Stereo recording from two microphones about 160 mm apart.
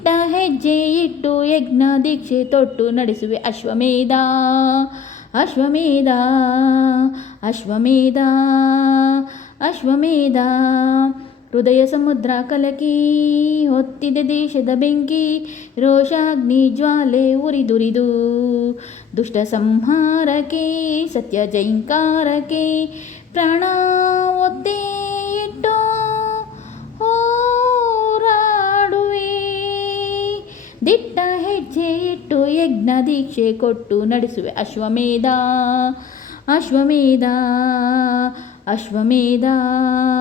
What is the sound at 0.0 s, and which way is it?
Music, 50° left (ahead or behind).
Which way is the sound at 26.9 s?
45° left (ahead or behind).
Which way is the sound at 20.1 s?
50° left (ahead or behind).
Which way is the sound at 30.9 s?
50° left (ahead or behind).